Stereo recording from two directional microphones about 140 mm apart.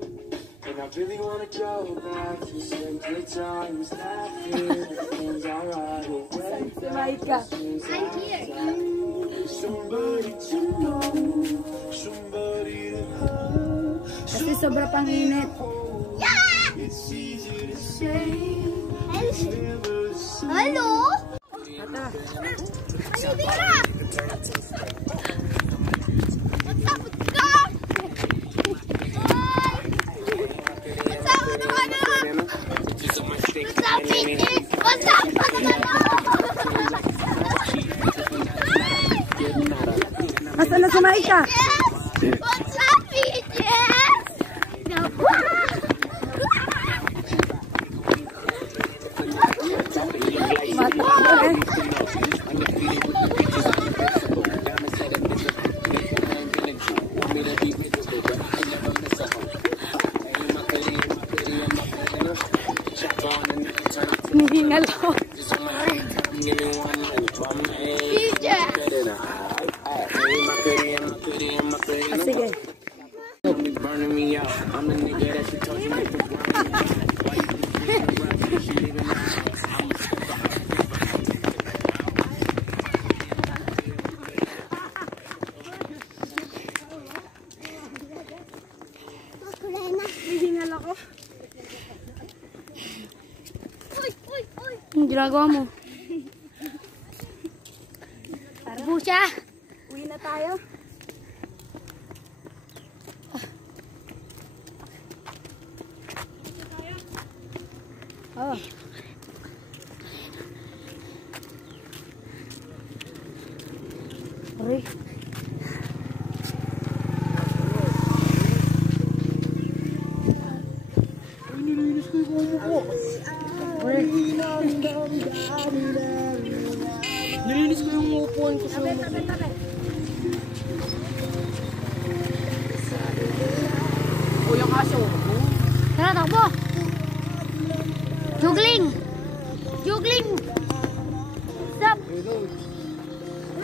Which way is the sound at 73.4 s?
40° right (ahead or behind).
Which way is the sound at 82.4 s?
5° right (ahead or behind).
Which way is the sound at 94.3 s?
55° left (ahead or behind).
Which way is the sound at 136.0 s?
5° right (ahead or behind).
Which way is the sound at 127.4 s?
50° right (ahead or behind).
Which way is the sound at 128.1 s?
45° right (ahead or behind).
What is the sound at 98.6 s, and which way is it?
Clip-clop, 5° right (ahead or behind).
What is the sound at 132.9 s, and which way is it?
Vehicle, 5° left (ahead or behind).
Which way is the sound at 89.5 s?
25° left (ahead or behind).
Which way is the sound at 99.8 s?
15° right (ahead or behind).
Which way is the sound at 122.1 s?
25° left (ahead or behind).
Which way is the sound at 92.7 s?
75° right (ahead or behind).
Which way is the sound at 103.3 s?
30° right (ahead or behind).